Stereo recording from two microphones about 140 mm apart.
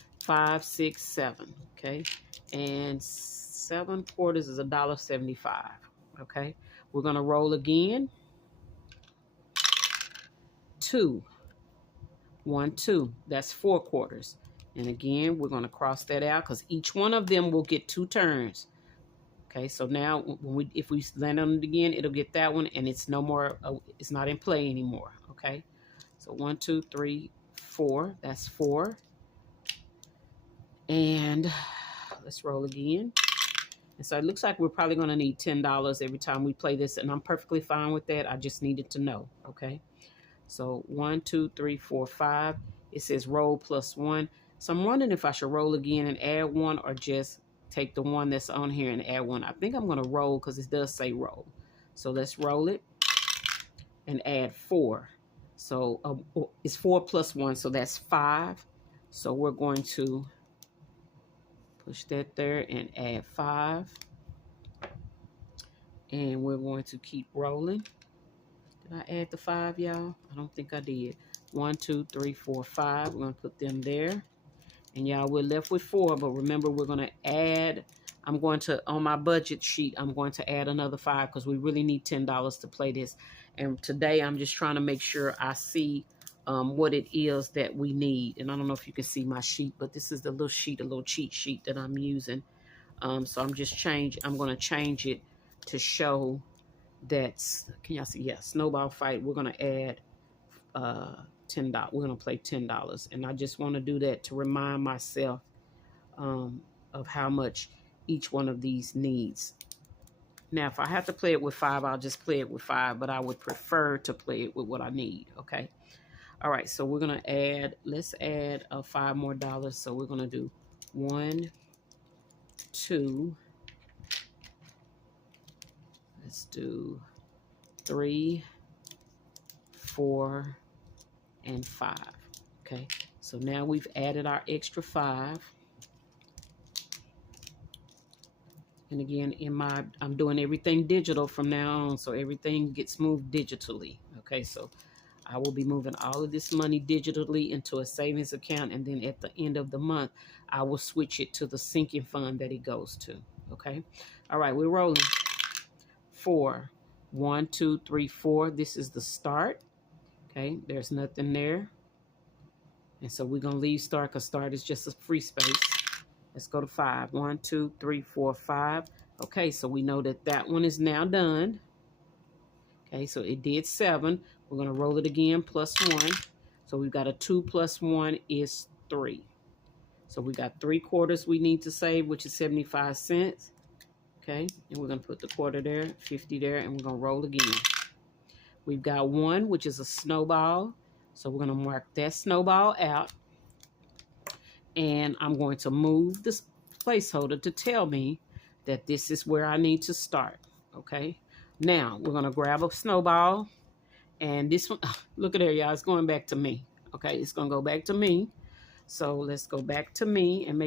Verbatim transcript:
five, six, seven, okay? And seven quarters is a dollar seventy-five, okay? We're gonna roll again. Two, one, two, that's four quarters. And again, we're gonna cross that out because each one of them will get two turns. Okay, so now when we, if we land on it again, it'll get that one and it's no more, uh, it's not in play anymore, okay? So one, two, three, four, that's four. And let's roll again. And so it looks like we're probably gonna need ten dollars every time we play this, and I'm perfectly fine with that. I just needed to know, okay? So one, two, three, four, five. It says roll plus one. So I'm wondering if I should roll again and add one or just take the one that's on here and add one. I think I'm gonna roll because it does say roll. So let's roll it and add four. So uh, it's four plus one, so that's five. So we're going to push that there and add five. And we're going to keep rolling. Did I add the five, y'all? I don't think I did. One, two, three, four, five. We're gonna put them there. And y'all, we're left with four, but remember we're gonna add, I'm going to, on my budget sheet, I'm going to add another five because we really need ten dollars to play this. And today I'm just trying to make sure I see um, what it is that we need. And I don't know if you can see my sheet, but this is the little sheet, a little cheat sheet that I'm using. Um, so I'm just change, I'm gonna change it to show that, can y'all see? Yeah, snowball fight, we're gonna add uh, ten dollars. We're going to play ten dollars. And I just want to do that to remind myself um, of how much each one of these needs. Now, if I have to play it with five, I'll just play it with five, but I would prefer to play it with what I need, okay? All right, so we're going to add, let's add uh, five more dollars. So we're going to do one, two, let's do three, four, and five. Okay, so now we've added our extra five. And again, in my, I'm doing everything digital from now on, so everything gets moved digitally. Okay, so I will be moving all of this money digitally into a savings account, and then at the end of the month, I will switch it to the sinking fund that it goes to. Okay, all right, we're rolling. Four, one, two, three, four. This is the start. Okay, there's nothing there. And so we're going to leave start because start is just a free space. Let's go to five. One, two, three, four, five. Okay, so we know that that one is now done. Okay, so it did seven. We're going to roll it again plus one. So we've got a two plus one is three. So we got three quarters we need to save, which is seventy-five cents. Okay, and we're going to put the quarter there, fifty there, and we're going to roll again. We've got one, which is a snowball. So we're going to mark that snowball out. And I'm going to move this placeholder to tell me that this is where I need to start. Okay. Now we're going to grab a snowball. And this one, look at there, y'all. It's going back to me. Okay. It's going to go back to me. So let's go back to me and make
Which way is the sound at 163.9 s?
40° left (ahead or behind).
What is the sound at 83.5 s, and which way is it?
Speech, centre (ahead or behind).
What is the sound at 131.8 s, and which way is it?
Speech, 45° left (ahead or behind).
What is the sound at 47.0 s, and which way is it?
Speech, 40° left (ahead or behind).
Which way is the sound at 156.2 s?
45° left (ahead or behind).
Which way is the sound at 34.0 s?
40° left (ahead or behind).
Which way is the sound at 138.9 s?
40° left (ahead or behind).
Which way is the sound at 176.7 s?
40° left (ahead or behind).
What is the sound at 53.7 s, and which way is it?
Speech, 40° left (ahead or behind).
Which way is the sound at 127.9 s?
45° left (ahead or behind).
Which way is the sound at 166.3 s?
35° left (ahead or behind).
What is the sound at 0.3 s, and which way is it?
Speech, 40° left (ahead or behind).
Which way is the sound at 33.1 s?
5° right (ahead or behind).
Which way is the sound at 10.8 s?
40° left (ahead or behind).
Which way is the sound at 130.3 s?
55° left (ahead or behind).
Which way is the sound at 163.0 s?
35° left (ahead or behind).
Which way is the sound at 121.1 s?
30° left (ahead or behind).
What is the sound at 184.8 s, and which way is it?
Speech, 45° left (ahead or behind).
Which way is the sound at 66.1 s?
35° left (ahead or behind).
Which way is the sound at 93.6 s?
10° right (ahead or behind).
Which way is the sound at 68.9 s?
40° left (ahead or behind).